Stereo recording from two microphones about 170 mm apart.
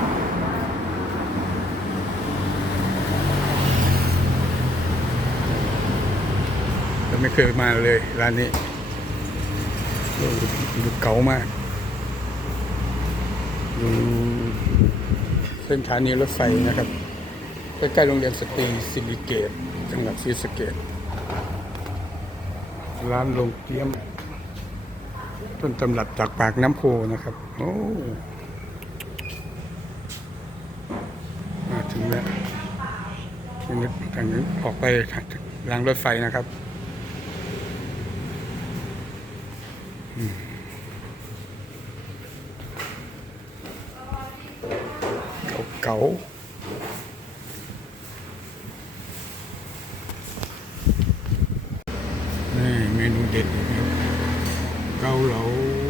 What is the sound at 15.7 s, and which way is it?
Speech, 30° left (ahead or behind).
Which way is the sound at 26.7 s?
5° right (ahead or behind).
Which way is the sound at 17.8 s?
30° left (ahead or behind).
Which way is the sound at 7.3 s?
10° left (ahead or behind).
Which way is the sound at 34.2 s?
5° left (ahead or behind).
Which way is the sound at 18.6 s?
25° left (ahead or behind).